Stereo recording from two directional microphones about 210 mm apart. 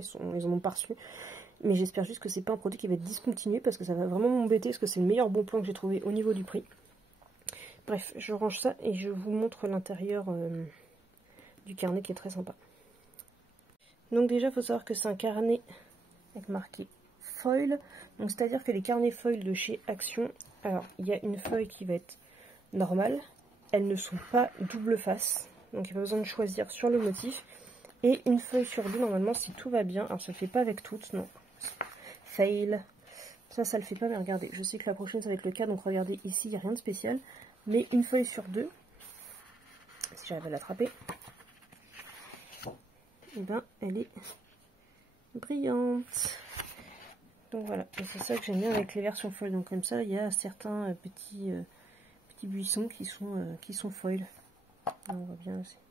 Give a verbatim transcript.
ils, sont, ils en ont pas reçu. Mais j'espère juste que c'est pas un produit qui va être discontinué parce que ça va vraiment m'embêter parce que c'est le meilleur bon plan que j'ai trouvé au niveau du prix. Bref, je range ça et je vous montre l'intérieur euh, du carnet qui est très sympa. Donc déjà, il faut savoir que c'est un carnet avec marqué foil. Donc c'est-à-dire que les carnets foil de chez Action, alors il y a une feuille qui va être normale. Elles ne sont pas double face. Donc il n'y a pas besoin de choisir sur le motif. Et une feuille sur deux, normalement, si tout va bien. Alors ça ne le fait pas avec toutes, non. Fail. Ça, ça le fait pas, mais regardez. Je sais que la prochaine, ça va être le cas. Donc regardez, ici, il n'y a rien de spécial. Mais une feuille sur deux, si j'arrive à l'attraper, et ben elle est brillante. Donc voilà, et c'est ça que j'aime bien avec les versions foil. Donc comme ça, il y a certains euh, petits, euh, petits buissons qui sont, euh, qui sont foil. On voit bien aussi.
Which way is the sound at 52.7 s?
15° right (ahead or behind).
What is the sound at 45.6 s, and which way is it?
Speech, 15° right (ahead or behind).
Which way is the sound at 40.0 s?
15° right (ahead or behind).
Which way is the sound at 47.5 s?
10° right (ahead or behind).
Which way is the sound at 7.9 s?
10° right (ahead or behind).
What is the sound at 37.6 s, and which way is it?
Speech, 25° right (ahead or behind).